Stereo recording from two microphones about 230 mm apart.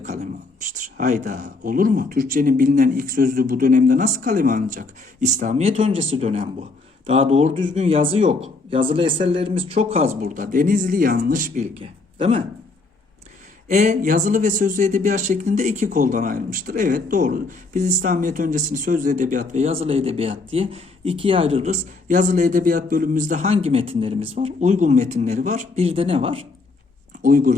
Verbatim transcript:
kaleme almıştır. Hayda, olur mu? Türkçenin bilinen ilk sözlüğü bu dönemde nasıl kaleme alınacak? İslamiyet öncesi dönem bu. Daha doğru düzgün yazı yok. Yazılı eserlerimiz çok az burada. Denizli yanlış bilgi. Değil mi? E yazılı ve sözlü edebiyat şeklinde iki koldan ayrılmıştır. Evet, doğru. Biz İslamiyet öncesini sözlü edebiyat ve yazılı edebiyat diye ikiye ayırırız. Yazılı edebiyat bölümümüzde hangi metinlerimiz var? Uygun metinleri var. Bir de ne var? Uygur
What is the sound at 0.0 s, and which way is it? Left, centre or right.
Speech, right.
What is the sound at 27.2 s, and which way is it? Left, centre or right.
Speech, right.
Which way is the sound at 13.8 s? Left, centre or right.
Right.